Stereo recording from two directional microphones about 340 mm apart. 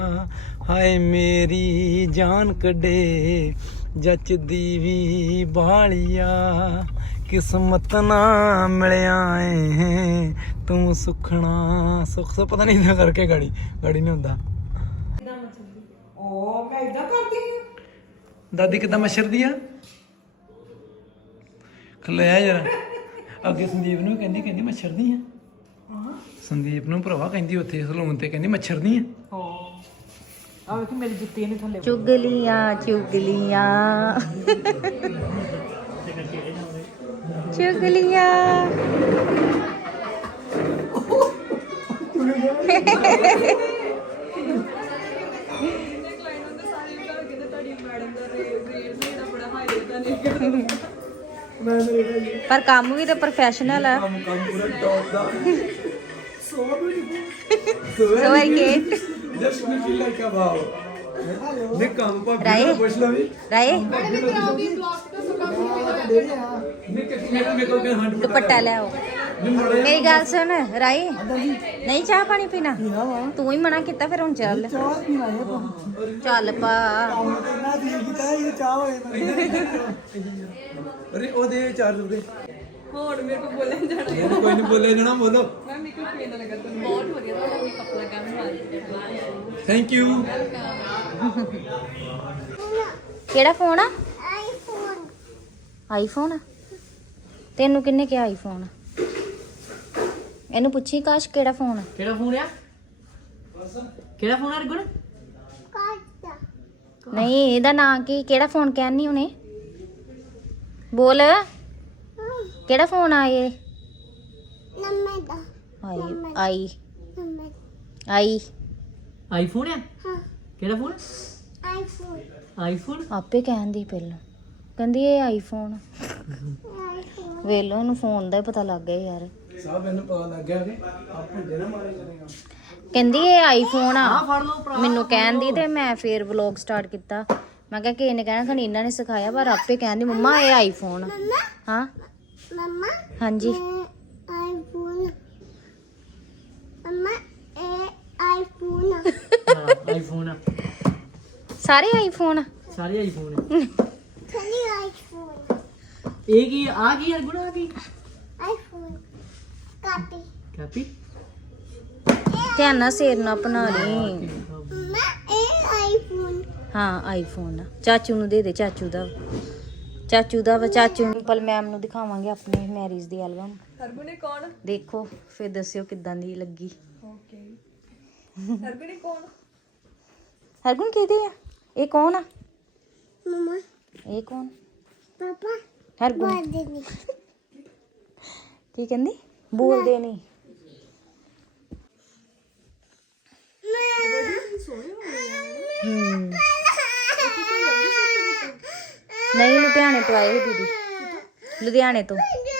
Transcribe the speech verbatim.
ਹਾਏ ਮੇਰੀ ਜਾਨ ਕੱਢੇ ਜੱਚਦੀ ਵੀ ਬਾਲੀਆ ਕਿਸਮਤ ਨਾ ਮਿਲਿਆ ਏ ਤੂੰ ਸੁਖਣਾ ਸੁਖ ਸੋ ਪਤਾ ਨਹੀਂ ਇਦਾਂ ਕਰਕੇ ਗਾੜੀ ਗਾੜੀ ਨਹੀਂ ਹੁੰਦਾ ਓ ਮੈਂ ਇਦਾਂ ਕਰਦੀ ਦਾਦੀ ਕਿਦਾਂ ਮਸ਼ਰਦੀ ਆ ਖਲਿਆ ਜਰਾ ਅੱਗੇ ਸੰਦੀਪ ਨੂੰ ਕਹਿੰਦੀ ਕਹਿੰਦੀ ਮੱਛਰਦੀ ਆ ਸੰਦੀਪ ਨੂੰ ਭਰਾਵਾ ਕਹਿੰਦੀ ਉੱਥੇ ਸਲੂਨ ਤੇ ਕਹਿੰਦੀ ਮੱਛਰਦੀ ਆ ਆ ਵੇਖ ਮੇਰੀ ਜੁੱਤੀ ਨੇ ਥੱਲੇ ਚੁਗਲੀਆਂ ਚੁਗਲੀਆਂ ਚੁਗਲੀਆਂ ਪਰ ਕੰਮ ਵੀ ਤਾਂ ਪ੍ਰੋਫੈਸ਼ਨਲ ਆ ਕੰਮ ਕੰਮ ਪੂਰਾ ਟੌਪ ਦਾ ਸੋ ਬਿਊਟੀਫੁਲ ਸੋ ਆਈ ਗੇਟ ਜਸਟ ਮੀ ਫੀਲ ਲਾਈਕ ਅ ਵਾਓ ਨੇ ਕੰਮ ਪਾ ਬਿਨਾ ਪੁੱਛ ਲਵੀ ਰਾਏ ਦੁਪੱਟਾ ਲੈ ਆਓ ਮੇਰੀ ਗੱਲ ਸੁਣ ਰਾਏ ਨਹੀਂ ਚਾਹ ਪਾਣੀ ਪੀਣਾ ਤੂੰ ਹੀ ਮਨਾ ਕੀਤਾ ਫਿਰ ਹੁਣ ਚੱਲ ਚੱਲ ਪਾ ਅਰੇ ਉਹਦੇ ਚਾਰ ਰੁਪਏ ਹੋਰ ਮੇਰੇ ਕੋਲ ਬੋਲਣ ਜਾਣਾ ਕੋਈ ਨਹੀਂ ਬੋਲੇ ਜਾਣਾ ਬੋਲੋ ਮੈਂ ਮੇਕਅਪ ਪੇਨ ਲਗਾ ਤਾ ਬਹੁਤ ਵਧੀਆ ਤੁਹਾਡਾ ਮੇਕਅਪ ਲਗਾ ਮੈਂ ਥੈਂਕ ਯੂ ਕਿਹੜਾ ਫੋਨ ਆ ਆਈਫੋਨ ਆਈਫੋਨ ਤੈਨੂੰ ਕਿੰਨੇ ਕਿਹਾ ਆਈਫੋਨ ਇਹਨੂੰ ਪੁੱਛੀ ਕਾਸ਼ ਕਿਹੜਾ ਫੋਨ ਆ ਕਿਹੜਾ ਫੋਨ ਆ ਕਿਹੜਾ ਫੋਨ ਆ ਗੁਣ ਨਹੀਂ ਇਹਦਾ ਨਾਂ ਕੀ ਕਿਹੜਾ ਫੋਨ ਕਹਿਣੀ ਉਹਨੇ ਬੋਲ ਕਿਹੜਾ ਫੋਨ ਆ ਇਹ ਨੰਬਰ ਦਾ ਆਈ ਆਈ ਆਈ ਆਈਫੋਨ ਆ ਹਾਂ ਕਿਹੜਾ ਫੋਨ ਆਈਫੋਨ ਆਈਫੋਨ ਆਪੇ ਕਹਿੰਦੀ ਪਹਿਲਾਂ ਕਹਿੰਦੀ ਇਹ ਆਈਫੋਨ ਆਈਫੋਨ ਵੇਲੋ ਉਹਨੂੰ ਫੋਨ ਦਾ ਹੀ ਪਤਾ ਲੱਗ ਗਿਆ ਯਾਰ ਸਭ ਇਹਨੂੰ ਪਤਾ ਲੱਗ ਗਿਆ ਕਿ ਆਪੇ ਜਿਹੜਾ ਮਾਰੇ ਕਰੇਗਾ ਕਹਿੰਦੀ ਇਹ ਆਈਫੋਨ ਆ ਮੈਨੂੰ ਕਹਿੰਦੀ ਤੇ ਮੈਂ ਫੇਰ ਵਲੌਗ ਸਟਾਰਟ ਕੀਤਾ ਮੈਂ ਕਿਹਾ ਕਿਸੇ ਨੇ ਕਹਿਣਾ ਸਾਨੂੰ ਇਹਨਾਂ ਨੇ ਸਿਖਾਇਆ ਪਰ ਆਪੇ ਕਹਿੰਦੀ ਮੰਮਾ ਇਹ ਆਈਫੋਨ ਹਾਂ ਮੰਮਾ ਹਾਂਜੀ ਆਈਫੋਨ ਮੰਮਾ ਇਹ ਆਈਫੋਨ ਹਾਂ ਆਈਫੋਨ ਸਾਰੇ ਆਈਫੋਨ ਸਾਰੇ ਆਈਫੋਨ ਥਨੀ ਆਈਫੋਨ ਇਹ ਕੀ ਆ ਗਈ ਯਾਰ ਗੁਣਾ ਆ ਗਈ ਆਈਫੋਨ ਕਾਪੀ ਕਾਪੀ ਧਿਆਨ ਨਾਲ ਸਿਰ ਨਾ ਬਣਾ ਲਈ ਮੈਂ ਇਹ ਆਈਫੋਨ ਹਾਂ ਆਈਫੋਨ ਚਾਚੂ ਨੂੰ ਦੇ ਦੇ ਚਾਚੂ ਦਾ ਚਾਚੂ ਦਾ ਚਾਚੂ ਨੂੰ ਪਲ ਮੈਮ ਨੂੰ ਦਿਖਾਵਾਂਗੇ ਆਪਣੇ ਮੈਰਿਜ ਦੀ ਐਲਬਮ ਹਰਗੁਣੇ ਕੌਣ ਦੇਖੋ ਫਿਰ ਦੱਸਿਓ ਕਿੱਦਾਂ ਦੀ ਲੱਗੀ ਓਕੇ ਹਰਗੁਣੇ ਕੌਣ ਹਰਗੁਣ ਕਿਹਦੇ ਆ ਇਹ ਕੌਣ ਆ ਮਮਾ ਇਹ ਕੌਣ ਪਾਪਾ ਹਰਗੁਣ ਕੀ ਕਹਿੰਦੀ ਬੋਲਦੇ ਨਹੀਂ ਹਮ ਨਹੀਂ ਲੁਧਿਆਣੇ ਤੋਂ ਆਏ ਦੀਦੀ ਲੁਧਿਆਣੇ ਤੋਂ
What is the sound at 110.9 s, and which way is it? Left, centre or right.
A woman's voice, centre.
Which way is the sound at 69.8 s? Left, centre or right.
Centre.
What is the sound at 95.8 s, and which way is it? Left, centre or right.
A woman's voice, centre.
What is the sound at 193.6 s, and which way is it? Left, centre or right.
Speech, left.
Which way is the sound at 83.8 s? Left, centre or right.
Centre.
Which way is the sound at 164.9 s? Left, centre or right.
Centre.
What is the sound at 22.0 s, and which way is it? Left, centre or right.
Speech, centre.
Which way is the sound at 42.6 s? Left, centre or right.
Centre.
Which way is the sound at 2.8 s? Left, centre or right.
Centre.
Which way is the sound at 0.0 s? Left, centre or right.
Centre.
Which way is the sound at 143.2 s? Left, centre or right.
Centre.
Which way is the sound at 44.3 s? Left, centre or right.
Centre.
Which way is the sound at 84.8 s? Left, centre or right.
Right.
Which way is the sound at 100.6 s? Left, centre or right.
Centre.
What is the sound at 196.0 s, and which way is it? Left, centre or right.
Baby cry, left.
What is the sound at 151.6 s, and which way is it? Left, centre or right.
A woman's voice, centre.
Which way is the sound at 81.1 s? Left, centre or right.
Left.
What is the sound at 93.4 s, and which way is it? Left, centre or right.
A woman's voice, centre.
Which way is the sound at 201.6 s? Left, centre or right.
Centre.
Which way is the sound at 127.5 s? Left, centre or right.
Left.